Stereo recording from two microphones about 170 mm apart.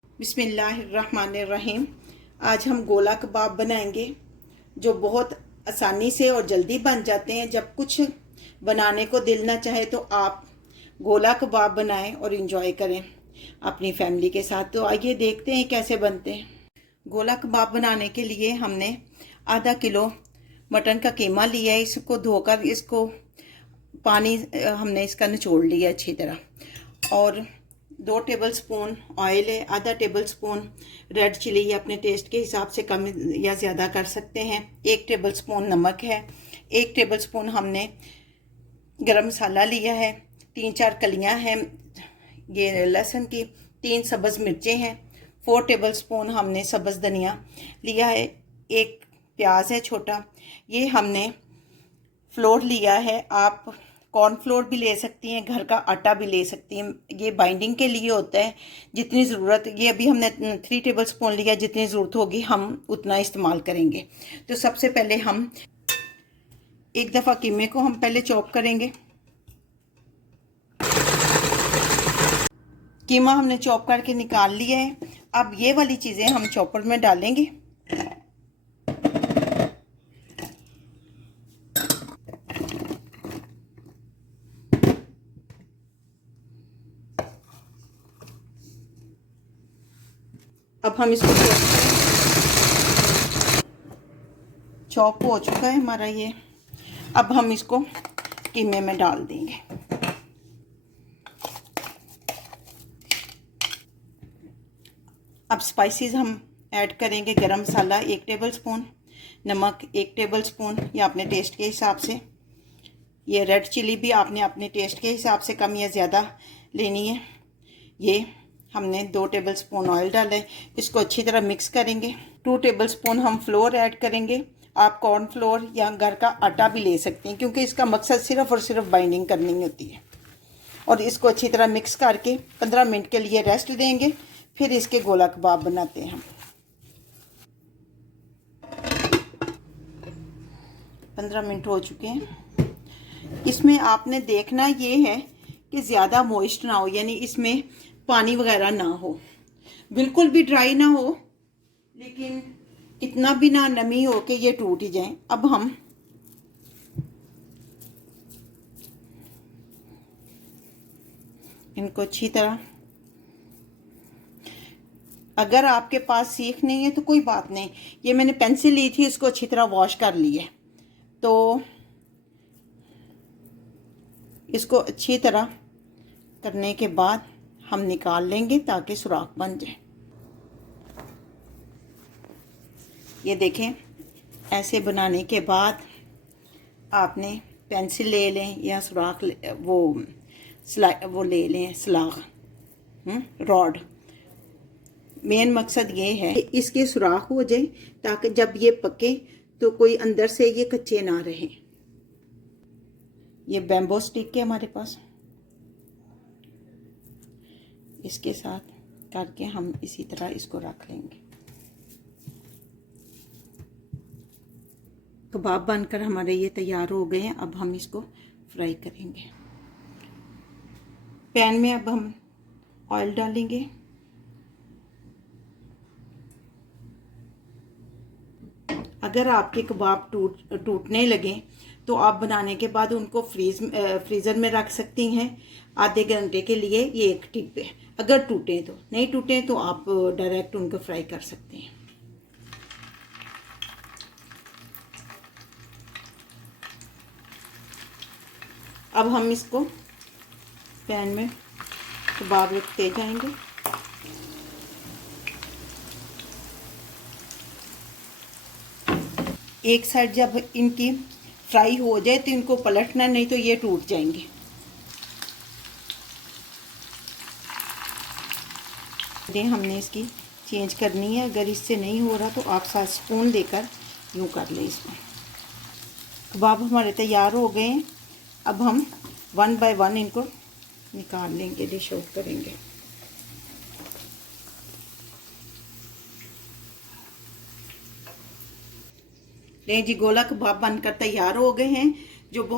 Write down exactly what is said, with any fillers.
बिस्मिल्लाहिर्रहमानिर्रहीम। आज हम गोला कबाब बनाएंगे जो बहुत आसानी से और जल्दी बन जाते हैं। जब कुछ बनाने को दिल ना चाहे तो आप गोला कबाब बनाएं और इंजॉय करें अपनी फैमिली के साथ। तो आइए देखते हैं कैसे बनते हैं। गोला कबाब बनाने के लिए हमने आधा किलो मटन का कीमा लिया है। इसको धोकर इसको पानी हमने इसका निचोड़ लिया अच्छी तरह। और दो टेबल स्पून ऑयल है, आधा टेबल स्पून रेड चिली है, अपने टेस्ट के हिसाब से कम या ज़्यादा कर सकते हैं। एक टेबल स्पून नमक है, एक टेबल स्पून हमने गरम मसाला लिया है, तीन चार कलियां हैं ये लहसुन की, तीन सब्ज़ मिर्चें हैं, फोर टेबल स्पून हमने सब्ज़ धनिया लिया है, एक प्याज है छोटा। ये हमने फ्लोर लिया है, आप कॉर्नफ्लोर भी ले सकती हैं, घर का आटा भी ले सकती हैं। ये बाइंडिंग के लिए होता है, जितनी ज़रूरत, ये अभी हमने थ्री टेबल स्पून लिया, जितनी ज़रूरत होगी हम उतना इस्तेमाल करेंगे। तो सबसे पहले हम एक दफ़ा कीमे को हम पहले चॉप करेंगे। कीमा हमने चॉप करके निकाल लिया है। अब ये वाली चीज़ें हम चॉपर में डालेंगे। अब हम इसको चॉप हो चुका है हमारा ये। अब हम इसको कीमे में डाल देंगे। अब स्पाइसेस हम ऐड करेंगे। गरम मसाला एक टेबल स्पून, नमक एक टेबल स्पून या अपने टेस्ट के हिसाब से। ये रेड चिली भी आपने अपने टेस्ट के हिसाब से कम या ज़्यादा लेनी है। ये हमने दो टेबल स्पून ऑयल डाला है, इसको अच्छी तरह मिक्स करेंगे। टू टेबल स्पून हम फ्लोर ऐड करेंगे। आप कॉर्न फ्लोर या घर का आटा भी ले सकते हैं, क्योंकि इसका मकसद सिर्फ और सिर्फ बाइंडिंग करनी होती है। और इसको अच्छी तरह मिक्स करके पंद्रह मिनट के लिए रेस्ट देंगे, फिर इसके गोला कबाब बनाते हैं हम। पंद्रह मिनट हो चुके हैं। इसमें आपने देखना ये है कि ज़्यादा मॉइस्ट ना हो, यानी इसमें पानी वगैरह ना हो, बिल्कुल भी ड्राई ना हो, लेकिन इतना भी ना नमी हो कि ये टूट ही जाए। अब हम इनको अच्छी तरह, अगर आपके पास सीख नहीं है तो कोई बात नहीं, ये मैंने पेंसिल ली थी, इसको अच्छी तरह वॉश कर लिए, तो इसको अच्छी तरह करने के बाद हम निकाल लेंगे ताकि सुराख बन जाए। ये देखें, ऐसे बनाने के बाद आपने पेंसिल ले लें या सुराख वो स्ला वो ले लें सलाख रॉड। मेन मकसद ये है कि इसके सुराख हो जाए ताकि जब ये पके तो कोई अंदर से ये कच्चे ना रहे। ये बैम्बो स्टिक है हमारे पास, इसके साथ करके हम इसी तरह इसको रख लेंगे। कबाब बनकर हमारे ये तैयार हो गए हैं। अब हम इसको फ्राई करेंगे। पैन में अब हम ऑयल डालेंगे। अगर आपके कबाब टूट टूटने लगे तो आप बनाने के बाद उनको फ्रीज फ्रीज़र में रख सकती हैं आधे घंटे के लिए। ये एक टिप है, अगर टूटे तो, नहीं टूटे तो आप डायरेक्ट उनको फ्राई कर सकते हैं। अब हम इसको पैन में कबाब रखते जाएंगे। एक साइड जब इनकी फ्राई हो जाए तो इनको पलटना, नहीं तो ये टूट जाएंगे। हमने इसकी चेंज करनी है। अगर इससे नहीं हो रहा तो आप साथ स्पून देकर यूँ कर लें इसको। कबाब हमारे तैयार हो गए हैं। अब हम वन बाय वन इनको निकाल लेंगे, डिश आउट करेंगे। जी गोला कबाब बनकर तैयार हो गए हैं, जो बहुत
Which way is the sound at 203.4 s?
40° left (ahead or behind).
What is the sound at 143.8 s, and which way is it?
A woman's voice, 35° left (ahead or behind).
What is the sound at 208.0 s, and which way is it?
Speech, 45° left (ahead or behind).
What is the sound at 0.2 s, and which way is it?
Speech, 50° left (ahead or behind).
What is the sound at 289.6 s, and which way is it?
Speech, 50° left (ahead or behind).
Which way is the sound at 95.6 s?
40° left (ahead or behind).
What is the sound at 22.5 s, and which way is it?
A woman's voice, 55° left (ahead or behind).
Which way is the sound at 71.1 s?
10° left (ahead or behind).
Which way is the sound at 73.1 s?
40° left (ahead or behind).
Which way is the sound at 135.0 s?
45° left (ahead or behind).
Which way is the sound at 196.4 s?
20° left (ahead or behind).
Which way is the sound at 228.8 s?
40° left (ahead or behind).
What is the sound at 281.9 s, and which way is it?
Speech, 35° left (ahead or behind).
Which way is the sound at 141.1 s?
30° left (ahead or behind).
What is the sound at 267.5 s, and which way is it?
Boiling, centre (ahead or behind).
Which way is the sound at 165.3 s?
40° left (ahead or behind).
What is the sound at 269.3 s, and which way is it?
A woman's voice, 45° left (ahead or behind).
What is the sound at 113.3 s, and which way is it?
A woman's voice, 40° left (ahead or behind).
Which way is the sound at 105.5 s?
40° left (ahead or behind).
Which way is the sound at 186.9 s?
50° left (ahead or behind).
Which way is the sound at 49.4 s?
45° left (ahead or behind).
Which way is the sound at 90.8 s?
30° left (ahead or behind).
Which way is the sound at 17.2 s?
60° left (ahead or behind).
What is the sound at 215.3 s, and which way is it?
A woman's voice, 30° left (ahead or behind).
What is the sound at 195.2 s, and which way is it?
A woman's voice, 45° left (ahead or behind).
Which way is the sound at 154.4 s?
30° left (ahead or behind).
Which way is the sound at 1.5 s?
40° left (ahead or behind).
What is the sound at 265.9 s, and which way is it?
Frying, 5° right (ahead or behind).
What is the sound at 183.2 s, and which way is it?
A woman's voice, 50° left (ahead or behind).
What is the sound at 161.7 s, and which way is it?
A woman's voice, 40° left (ahead or behind).